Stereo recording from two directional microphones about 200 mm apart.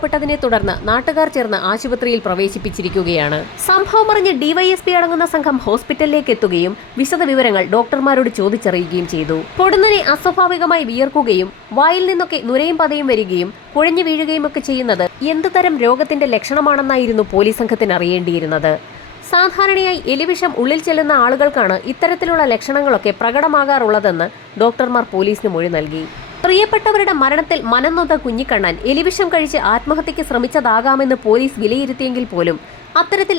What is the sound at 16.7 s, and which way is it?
A woman's voice, 30° left (ahead or behind).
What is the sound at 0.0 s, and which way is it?
A woman's voice, 20° left (ahead or behind).